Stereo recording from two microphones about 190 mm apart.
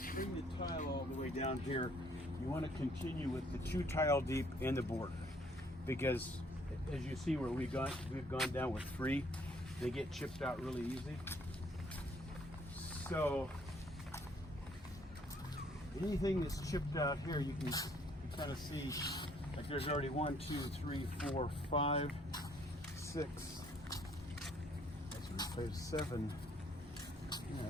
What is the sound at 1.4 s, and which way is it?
Speech, 30° left (ahead or behind).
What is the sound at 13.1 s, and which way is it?
Speech, 10° left (ahead or behind).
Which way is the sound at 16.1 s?
20° left (ahead or behind).